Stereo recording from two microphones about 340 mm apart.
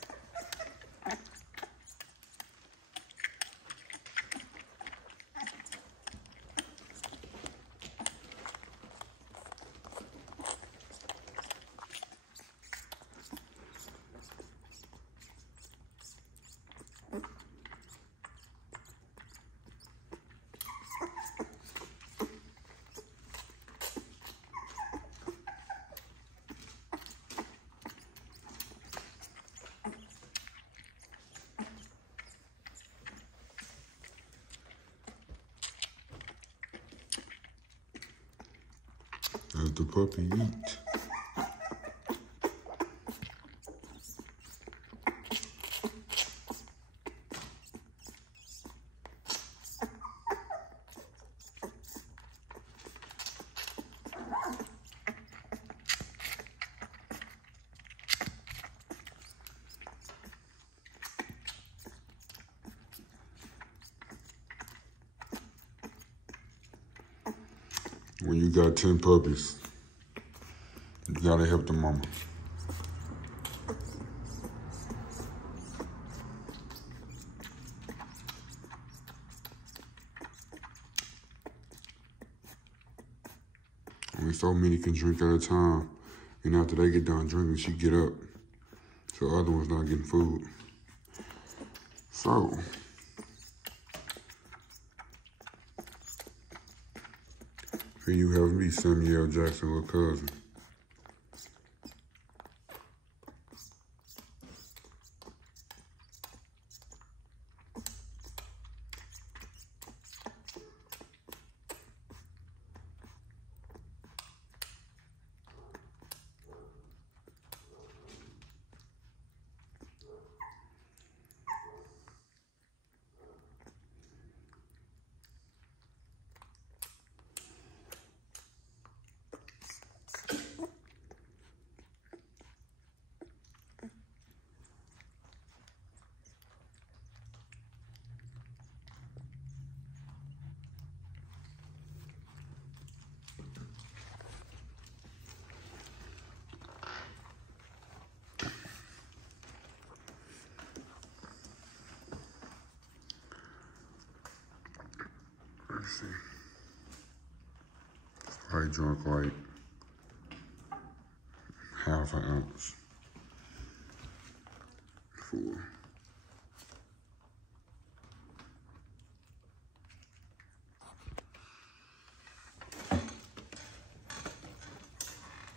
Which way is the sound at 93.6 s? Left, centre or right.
Centre.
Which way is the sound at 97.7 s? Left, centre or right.
Centre.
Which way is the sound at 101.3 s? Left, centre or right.
Centre.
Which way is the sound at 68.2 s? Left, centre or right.
Centre.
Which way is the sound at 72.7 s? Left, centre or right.
Centre.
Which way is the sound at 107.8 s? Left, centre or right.
Centre.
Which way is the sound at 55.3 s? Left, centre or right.
Right.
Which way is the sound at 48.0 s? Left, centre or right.
Centre.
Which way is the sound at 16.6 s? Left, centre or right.
Centre.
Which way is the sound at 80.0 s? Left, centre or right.
Centre.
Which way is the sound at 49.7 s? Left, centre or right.
Centre.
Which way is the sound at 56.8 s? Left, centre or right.
Right.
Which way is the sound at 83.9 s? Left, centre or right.
Centre.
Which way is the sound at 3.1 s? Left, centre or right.
Left.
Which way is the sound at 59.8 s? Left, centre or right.
Centre.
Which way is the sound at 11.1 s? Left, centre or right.
Centre.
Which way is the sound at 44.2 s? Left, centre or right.
Centre.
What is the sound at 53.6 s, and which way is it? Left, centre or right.
Beatboxing, centre.